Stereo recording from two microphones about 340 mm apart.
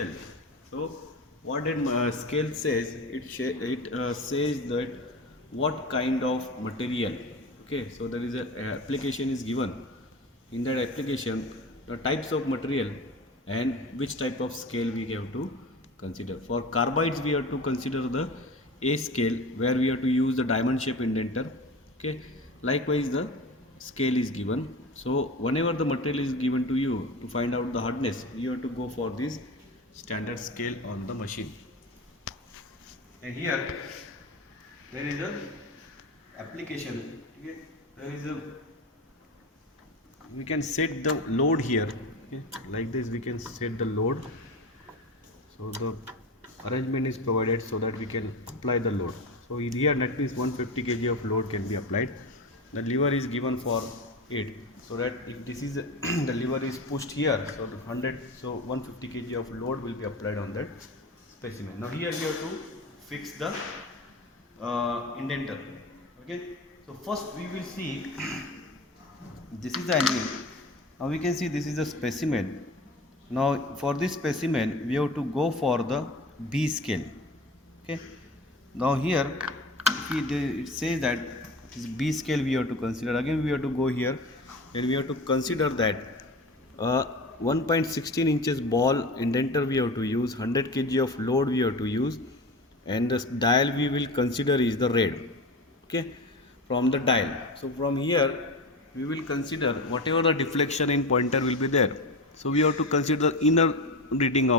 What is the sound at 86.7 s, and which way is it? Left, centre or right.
A man's voice, centre.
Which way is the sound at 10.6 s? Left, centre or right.
Left.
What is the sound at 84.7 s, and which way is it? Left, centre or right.
A man's voice, centre.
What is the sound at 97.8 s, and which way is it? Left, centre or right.
A man's voice, centre.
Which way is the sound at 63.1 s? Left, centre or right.
Centre.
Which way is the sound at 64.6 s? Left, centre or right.
Centre.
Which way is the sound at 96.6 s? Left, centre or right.
Left.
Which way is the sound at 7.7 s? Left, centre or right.
Left.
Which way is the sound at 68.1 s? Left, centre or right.
Centre.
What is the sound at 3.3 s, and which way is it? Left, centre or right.
A man's voice, left.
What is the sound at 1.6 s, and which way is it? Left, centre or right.
A man's voice, left.